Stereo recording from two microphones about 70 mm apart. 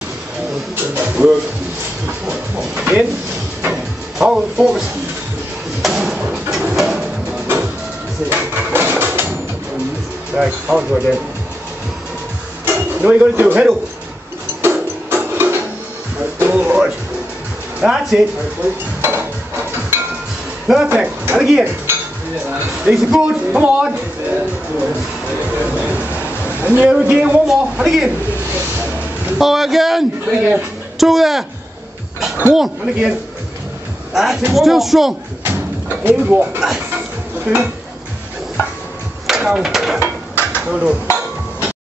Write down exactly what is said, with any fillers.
Good. In. Hold. Focus. Right. Hold it again. You know what you got to do? Head up. Good. That's it. Perfect. And again. These are good. Come on. And here again. One more. And again. Oh, again. And again. Two there. One. And again. That's it. One Still more. strong. Here we go. Okay. Down. Down, down.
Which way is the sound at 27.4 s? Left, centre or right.
Centre.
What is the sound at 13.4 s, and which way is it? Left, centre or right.
A man's voice, right.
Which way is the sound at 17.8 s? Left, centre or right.
Centre.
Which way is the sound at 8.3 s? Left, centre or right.
Right.